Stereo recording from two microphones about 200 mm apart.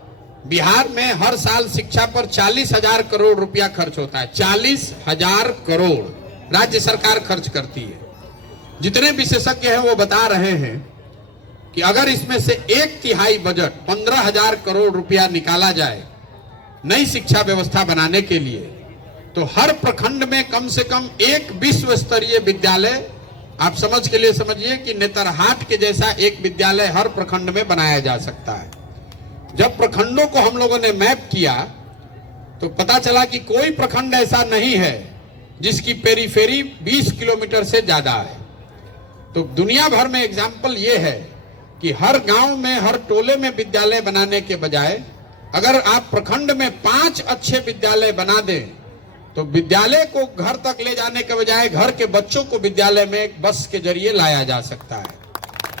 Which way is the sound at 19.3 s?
60° right (ahead or behind).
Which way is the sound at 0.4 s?
60° right (ahead or behind).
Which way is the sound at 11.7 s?
60° right (ahead or behind).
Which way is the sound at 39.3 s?
60° right (ahead or behind).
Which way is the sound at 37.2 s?
60° right (ahead or behind).